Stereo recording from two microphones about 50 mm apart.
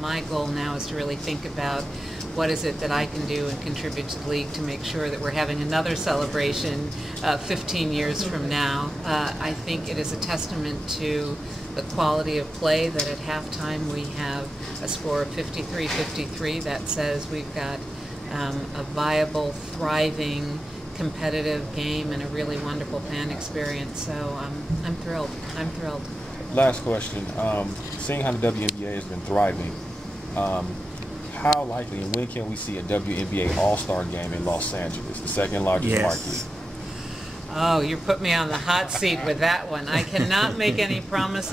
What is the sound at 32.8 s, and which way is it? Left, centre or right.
Speech, left.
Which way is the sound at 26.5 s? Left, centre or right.
Left.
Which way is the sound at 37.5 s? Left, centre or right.
Centre.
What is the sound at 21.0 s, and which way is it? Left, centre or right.
Speech, centre.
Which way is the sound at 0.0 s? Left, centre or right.
Centre.